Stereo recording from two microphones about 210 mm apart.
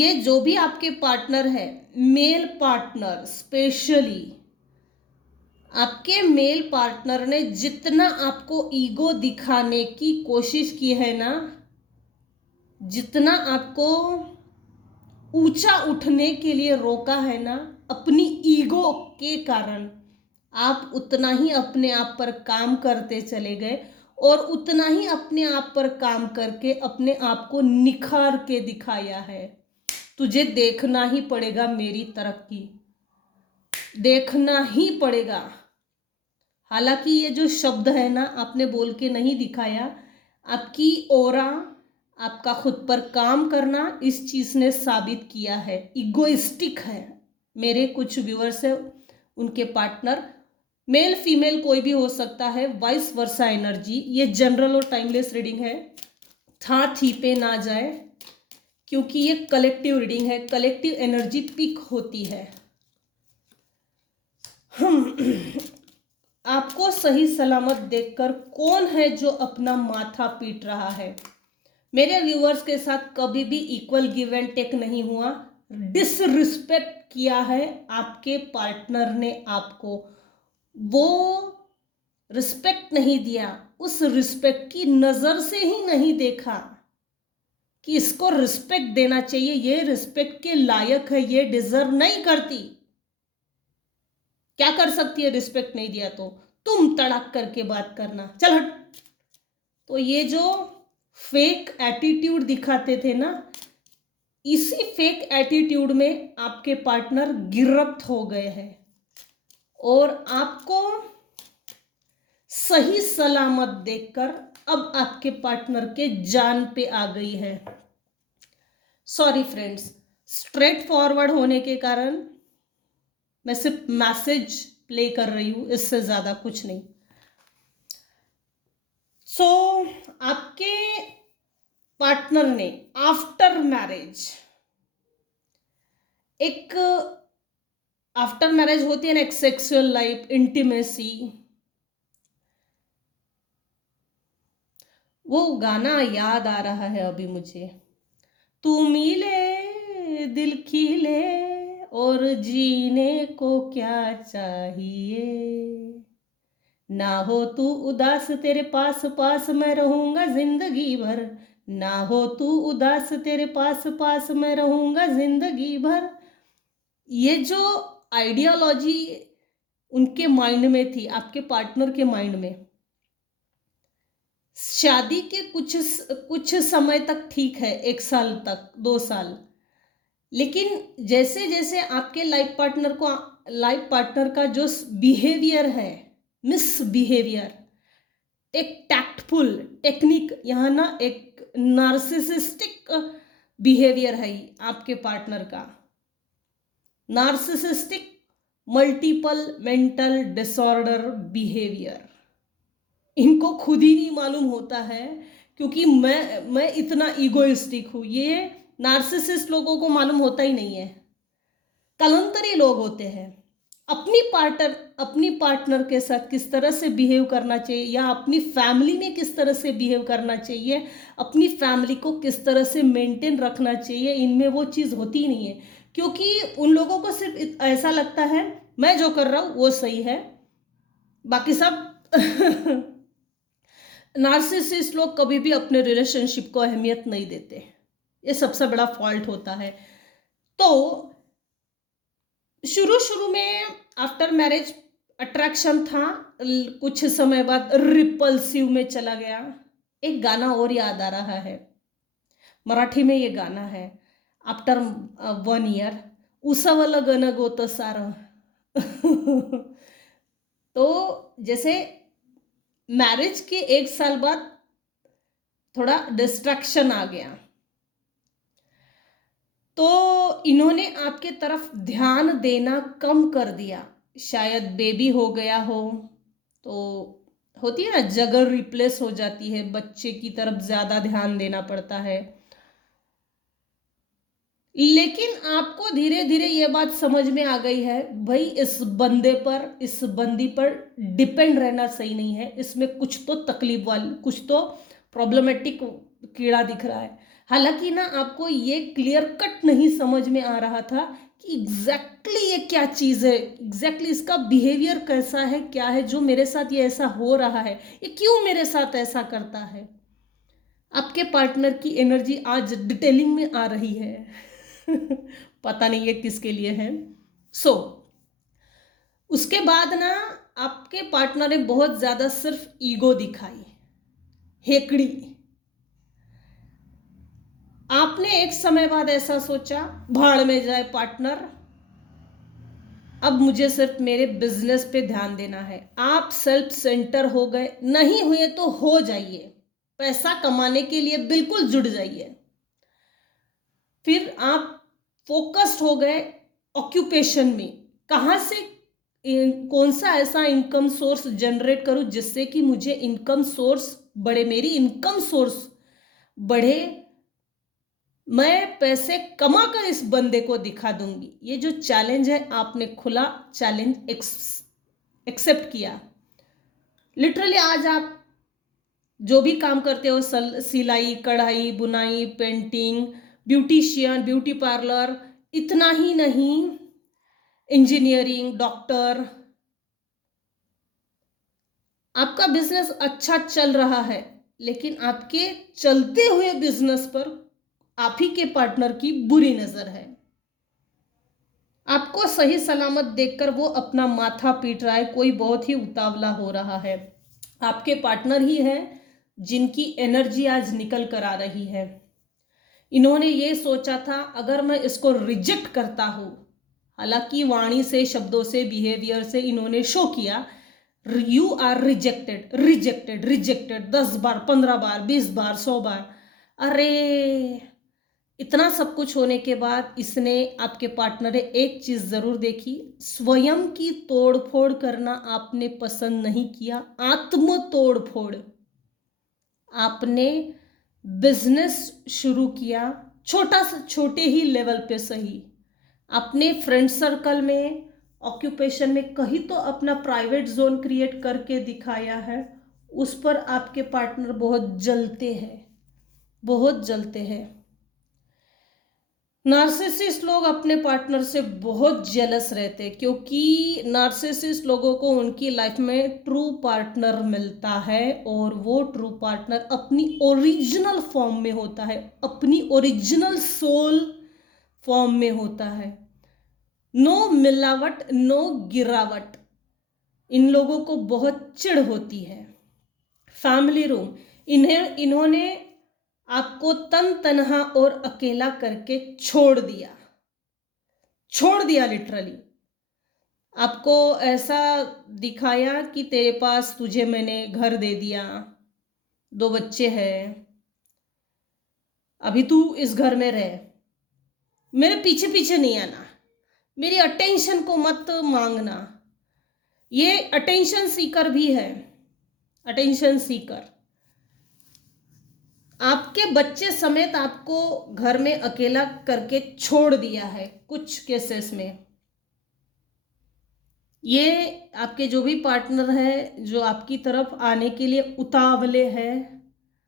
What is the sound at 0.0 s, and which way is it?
A woman's voice, 45° left (ahead or behind).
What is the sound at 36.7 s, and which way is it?
A woman's voice, 45° left (ahead or behind).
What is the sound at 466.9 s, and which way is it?
Speech, 45° left (ahead or behind).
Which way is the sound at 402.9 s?
45° left (ahead or behind).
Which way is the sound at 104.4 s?
45° left (ahead or behind).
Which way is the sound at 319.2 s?
45° left (ahead or behind).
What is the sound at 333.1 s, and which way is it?
A woman's voice, 45° left (ahead or behind).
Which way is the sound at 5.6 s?
45° left (ahead or behind).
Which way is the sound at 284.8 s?
45° left (ahead or behind).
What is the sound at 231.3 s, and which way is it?
A woman's voice, 45° left (ahead or behind).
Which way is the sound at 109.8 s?
45° left (ahead or behind).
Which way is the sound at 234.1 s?
45° left (ahead or behind).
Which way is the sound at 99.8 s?
45° left (ahead or behind).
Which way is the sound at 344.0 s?
45° left (ahead or behind).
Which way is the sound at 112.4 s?
45° left (ahead or behind).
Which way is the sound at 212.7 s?
40° left (ahead or behind).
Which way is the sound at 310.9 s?
45° left (ahead or behind).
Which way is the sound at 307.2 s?
45° left (ahead or behind).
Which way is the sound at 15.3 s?
40° left (ahead or behind).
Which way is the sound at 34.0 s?
45° left (ahead or behind).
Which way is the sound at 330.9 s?
45° left (ahead or behind).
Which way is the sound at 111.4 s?
25° left (ahead or behind).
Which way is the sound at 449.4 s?
45° left (ahead or behind).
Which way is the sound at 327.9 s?
45° left (ahead or behind).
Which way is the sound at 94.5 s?
45° left (ahead or behind).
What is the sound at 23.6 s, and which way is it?
A woman's voice, 40° left (ahead or behind).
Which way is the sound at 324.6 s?
45° left (ahead or behind).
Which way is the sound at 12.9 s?
40° left (ahead or behind).